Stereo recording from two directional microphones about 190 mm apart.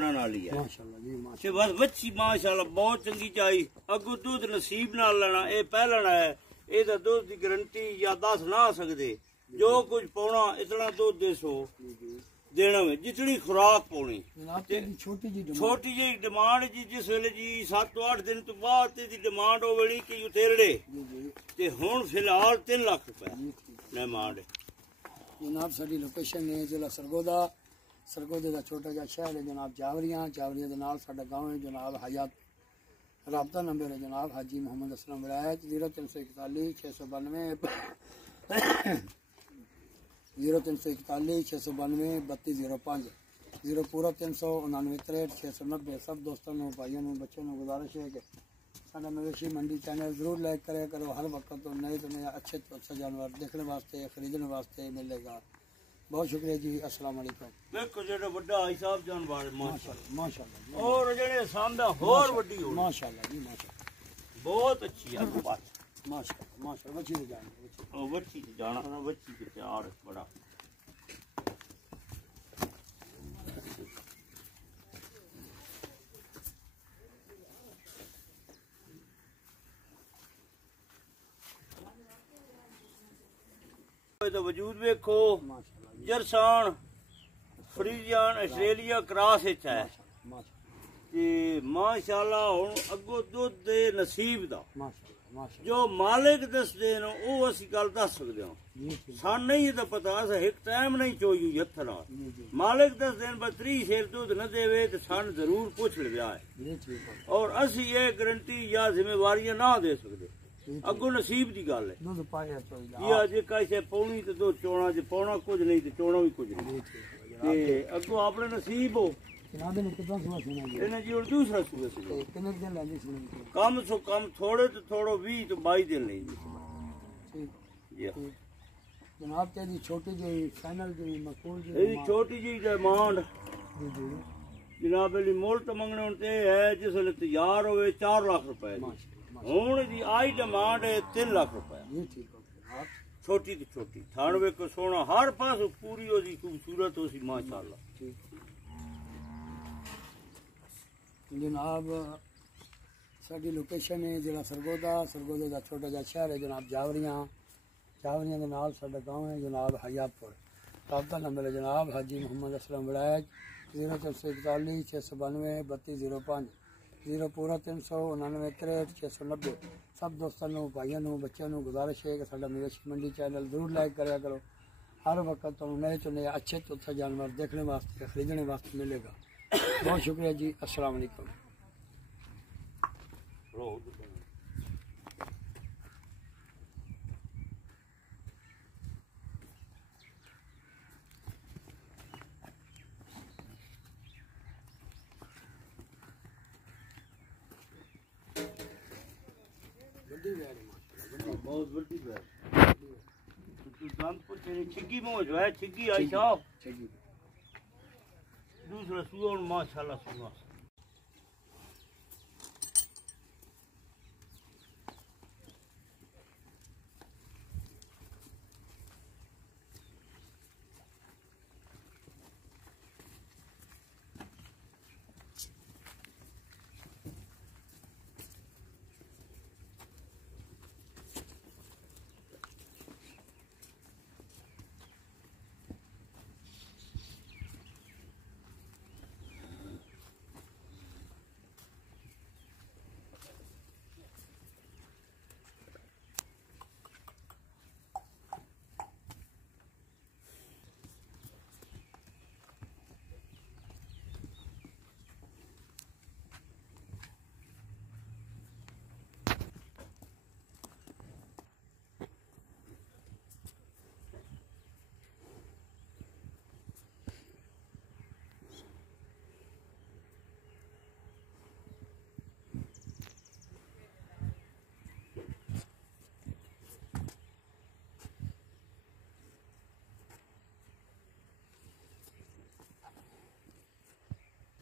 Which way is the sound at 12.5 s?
35° left (ahead or behind).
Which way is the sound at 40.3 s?
15° left (ahead or behind).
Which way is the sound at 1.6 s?
35° left (ahead or behind).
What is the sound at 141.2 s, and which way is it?
Speech, centre (ahead or behind).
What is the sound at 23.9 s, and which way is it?
A man's voice, 30° left (ahead or behind).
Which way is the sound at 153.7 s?
10° left (ahead or behind).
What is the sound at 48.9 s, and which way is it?
A man's voice, 15° left (ahead or behind).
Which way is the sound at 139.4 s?
25° left (ahead or behind).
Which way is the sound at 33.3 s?
20° left (ahead or behind).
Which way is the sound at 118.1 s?
10° left (ahead or behind).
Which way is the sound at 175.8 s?
30° left (ahead or behind).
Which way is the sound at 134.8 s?
35° left (ahead or behind).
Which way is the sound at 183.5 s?
20° left (ahead or behind).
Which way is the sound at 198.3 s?
65° left (ahead or behind).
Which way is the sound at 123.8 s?
15° left (ahead or behind).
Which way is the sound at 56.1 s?
15° left (ahead or behind).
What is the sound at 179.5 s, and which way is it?
Cough, 35° left (ahead or behind).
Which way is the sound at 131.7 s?
15° left (ahead or behind).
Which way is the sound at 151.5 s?
25° left (ahead or behind).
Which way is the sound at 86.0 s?
5° left (ahead or behind).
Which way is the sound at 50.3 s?
15° left (ahead or behind).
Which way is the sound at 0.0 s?
45° left (ahead or behind).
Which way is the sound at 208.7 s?
Centre (ahead or behind).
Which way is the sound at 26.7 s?
20° left (ahead or behind).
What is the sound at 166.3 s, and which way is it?
Speech, 15° left (ahead or behind).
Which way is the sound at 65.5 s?
15° right (ahead or behind).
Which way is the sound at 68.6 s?
20° right (ahead or behind).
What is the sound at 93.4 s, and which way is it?
Speech, 20° left (ahead or behind).